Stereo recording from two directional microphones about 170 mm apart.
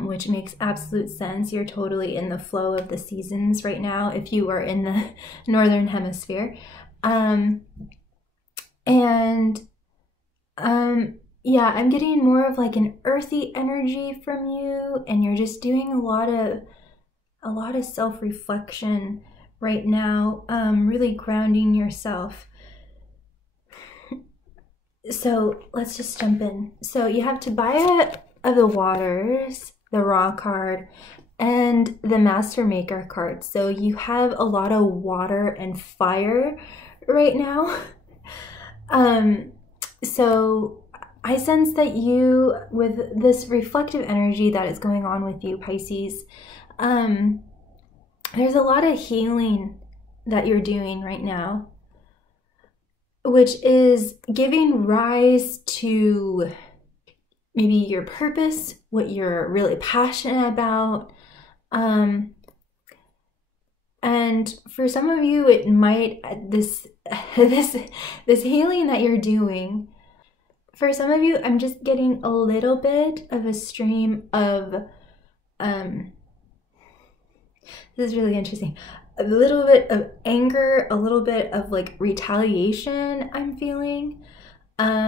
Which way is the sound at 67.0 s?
25° left (ahead or behind).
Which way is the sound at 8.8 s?
20° left (ahead or behind).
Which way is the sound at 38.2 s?
20° left (ahead or behind).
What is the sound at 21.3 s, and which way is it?
A woman's voice, 20° left (ahead or behind).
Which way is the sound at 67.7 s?
25° left (ahead or behind).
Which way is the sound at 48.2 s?
30° left (ahead or behind).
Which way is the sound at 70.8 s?
25° left (ahead or behind).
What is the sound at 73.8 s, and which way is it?
Speech, 25° left (ahead or behind).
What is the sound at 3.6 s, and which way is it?
A woman's voice, 20° left (ahead or behind).